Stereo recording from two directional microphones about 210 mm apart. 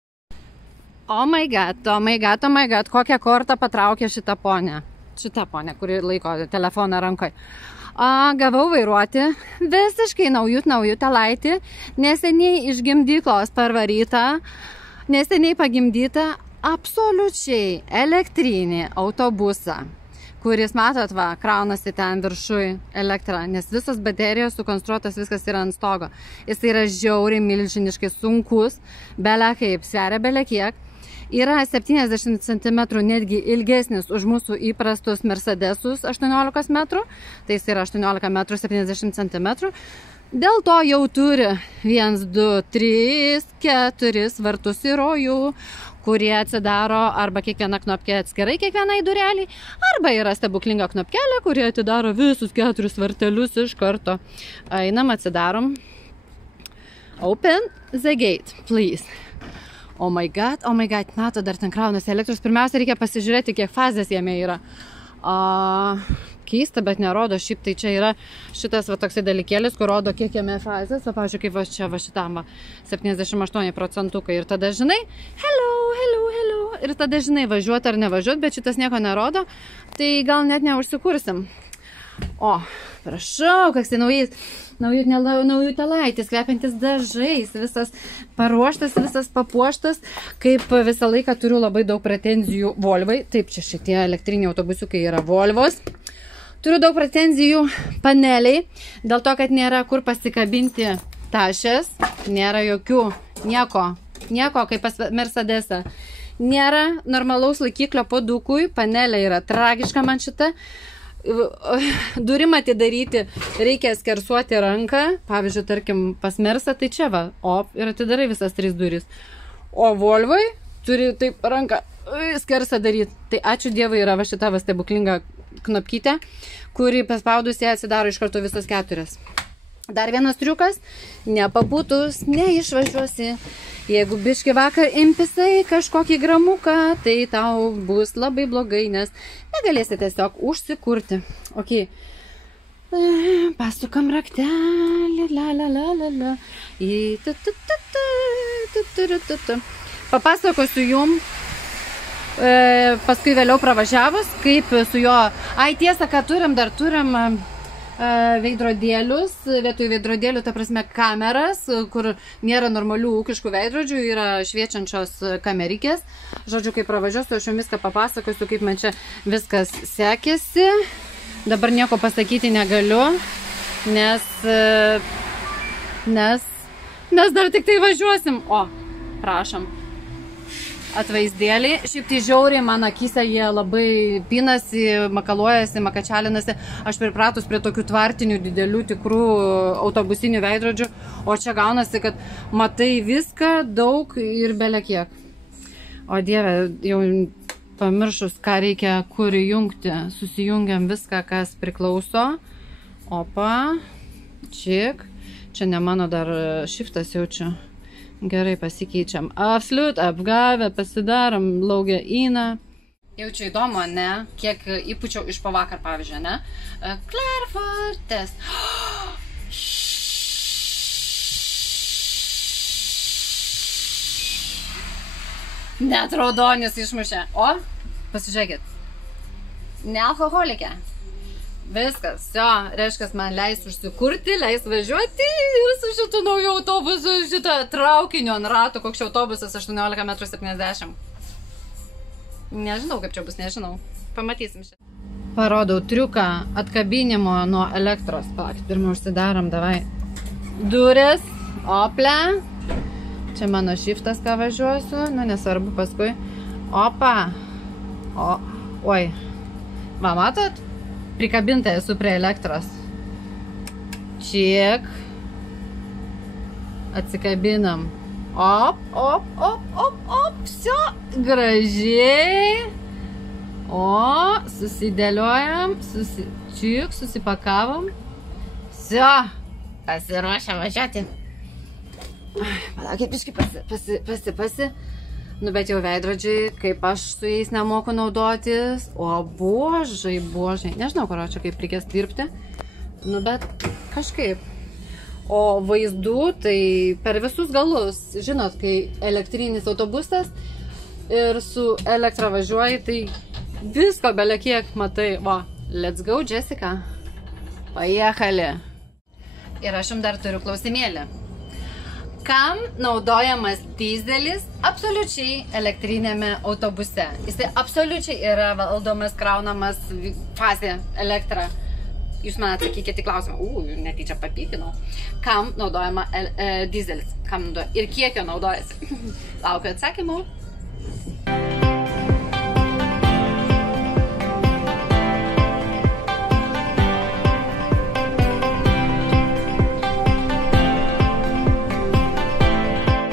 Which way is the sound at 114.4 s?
Centre (ahead or behind).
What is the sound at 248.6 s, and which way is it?
Speech, centre (ahead or behind).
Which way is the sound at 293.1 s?
25° left (ahead or behind).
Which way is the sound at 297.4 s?
5° left (ahead or behind).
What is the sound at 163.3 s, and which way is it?
A woman's voice, 5° right (ahead or behind).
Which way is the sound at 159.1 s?
20° left (ahead or behind).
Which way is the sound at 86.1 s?
Centre (ahead or behind).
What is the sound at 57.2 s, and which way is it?
Speech, 5° left (ahead or behind).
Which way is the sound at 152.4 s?
5° left (ahead or behind).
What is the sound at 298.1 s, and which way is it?
A woman's voice, 15° right (ahead or behind).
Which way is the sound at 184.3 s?
Centre (ahead or behind).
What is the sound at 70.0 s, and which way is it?
A woman's voice, 15° right (ahead or behind).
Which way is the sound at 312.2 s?
Centre (ahead or behind).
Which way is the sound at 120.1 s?
Centre (ahead or behind).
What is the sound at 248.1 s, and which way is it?
Speech, 15° left (ahead or behind).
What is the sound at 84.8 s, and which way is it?
A woman's voice, 15° left (ahead or behind).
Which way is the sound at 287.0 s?
5° right (ahead or behind).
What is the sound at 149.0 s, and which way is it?
Speech, centre (ahead or behind).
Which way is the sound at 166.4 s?
15° left (ahead or behind).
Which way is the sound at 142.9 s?
15° right (ahead or behind).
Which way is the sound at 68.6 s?
Centre (ahead or behind).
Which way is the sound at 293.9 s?
10° left (ahead or behind).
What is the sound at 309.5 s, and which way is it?
A woman's voice, 5° right (ahead or behind).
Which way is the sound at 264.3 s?
Centre (ahead or behind).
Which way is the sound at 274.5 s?
Centre (ahead or behind).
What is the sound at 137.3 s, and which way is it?
Speech, centre (ahead or behind).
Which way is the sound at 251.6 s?
Centre (ahead or behind).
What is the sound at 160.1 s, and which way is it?
A woman's voice, centre (ahead or behind).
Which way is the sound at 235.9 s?
20° right (ahead or behind).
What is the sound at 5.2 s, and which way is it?
Speech, 25° left (ahead or behind).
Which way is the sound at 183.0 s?
15° left (ahead or behind).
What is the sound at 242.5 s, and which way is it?
Speech, centre (ahead or behind).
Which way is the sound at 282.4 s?
5° right (ahead or behind).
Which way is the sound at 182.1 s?
5° left (ahead or behind).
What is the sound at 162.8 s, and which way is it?
Speech, 10° left (ahead or behind).